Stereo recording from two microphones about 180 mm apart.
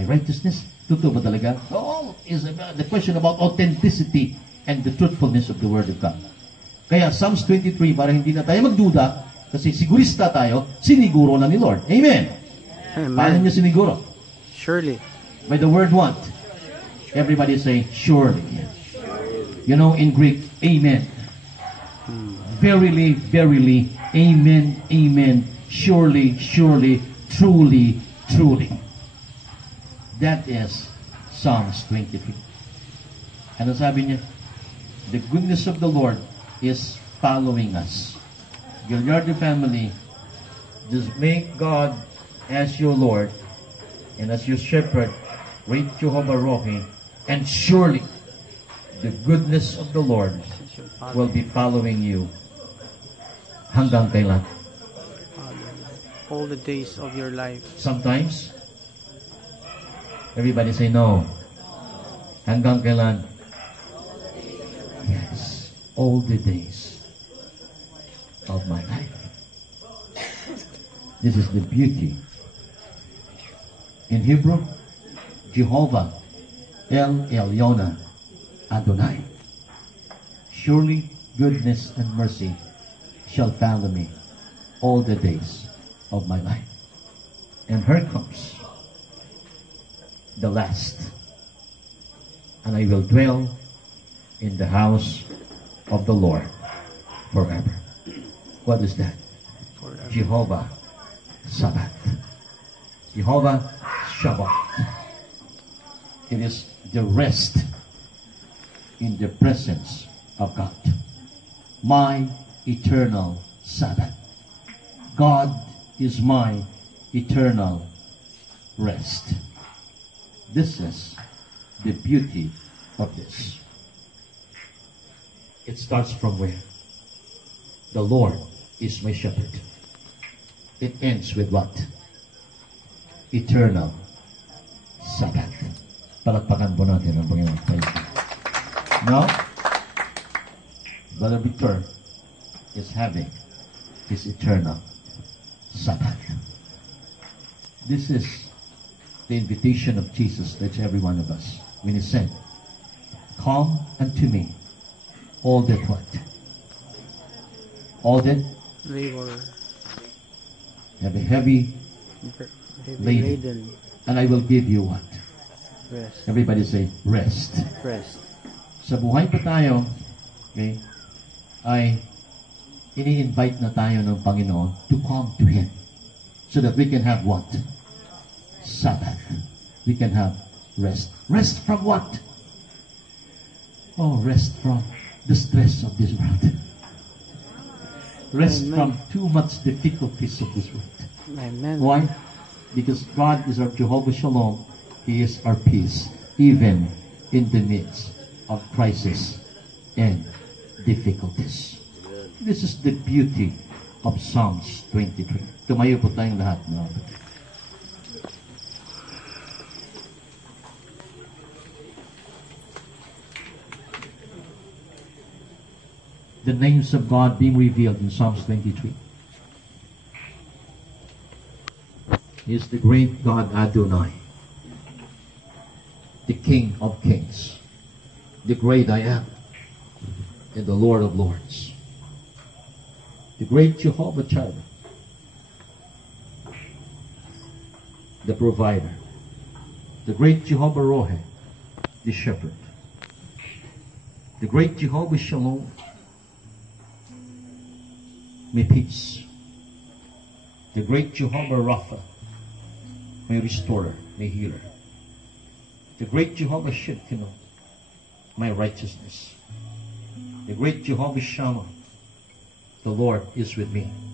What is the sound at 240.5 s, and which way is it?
A man's voice, centre (ahead or behind).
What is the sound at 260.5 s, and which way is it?
Speech, 40° right (ahead or behind).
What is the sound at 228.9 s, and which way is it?
A man's voice, 15° right (ahead or behind).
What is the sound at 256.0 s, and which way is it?
A man's voice, 55° right (ahead or behind).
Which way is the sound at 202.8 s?
Centre (ahead or behind).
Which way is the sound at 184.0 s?
Centre (ahead or behind).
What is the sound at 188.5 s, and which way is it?
A man's voice, centre (ahead or behind).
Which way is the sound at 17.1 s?
15° left (ahead or behind).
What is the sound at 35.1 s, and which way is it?
Speech, centre (ahead or behind).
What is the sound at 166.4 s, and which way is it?
Speech, 15° left (ahead or behind).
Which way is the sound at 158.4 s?
Centre (ahead or behind).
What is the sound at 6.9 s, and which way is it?
Speech, 15° left (ahead or behind).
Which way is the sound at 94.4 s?
Centre (ahead or behind).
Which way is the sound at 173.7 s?
15° left (ahead or behind).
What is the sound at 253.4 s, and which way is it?
Speech, 50° right (ahead or behind).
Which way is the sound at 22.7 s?
Centre (ahead or behind).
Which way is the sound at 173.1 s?
Centre (ahead or behind).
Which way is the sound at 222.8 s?
20° left (ahead or behind).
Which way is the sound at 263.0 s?
55° right (ahead or behind).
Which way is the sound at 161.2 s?
Centre (ahead or behind).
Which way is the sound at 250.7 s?
55° right (ahead or behind).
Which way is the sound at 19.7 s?
Centre (ahead or behind).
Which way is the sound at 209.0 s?
Centre (ahead or behind).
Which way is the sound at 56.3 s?
Centre (ahead or behind).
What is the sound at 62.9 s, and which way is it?
A man's voice, 15° left (ahead or behind).